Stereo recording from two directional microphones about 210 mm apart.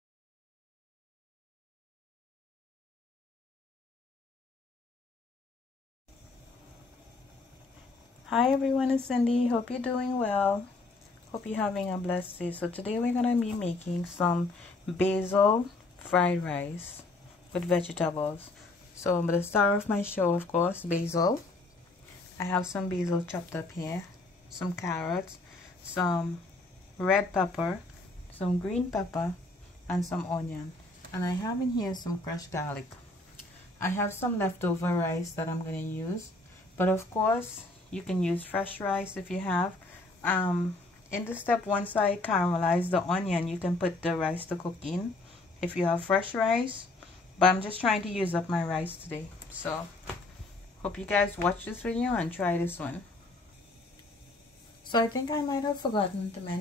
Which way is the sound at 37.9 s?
5° left (ahead or behind).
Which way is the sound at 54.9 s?
20° left (ahead or behind).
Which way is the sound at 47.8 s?
Centre (ahead or behind).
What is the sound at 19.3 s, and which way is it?
A woman's voice, 10° left (ahead or behind).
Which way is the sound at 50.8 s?
5° left (ahead or behind).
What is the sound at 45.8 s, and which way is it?
Speech, 5° left (ahead or behind).